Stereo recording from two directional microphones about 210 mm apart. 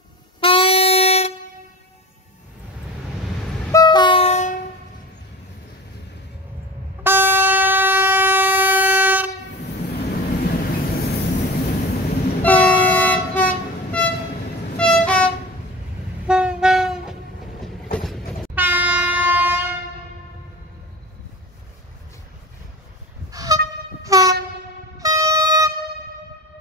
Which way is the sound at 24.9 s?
15° right (ahead or behind).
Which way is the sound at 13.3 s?
5° left (ahead or behind).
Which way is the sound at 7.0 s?
10° right (ahead or behind).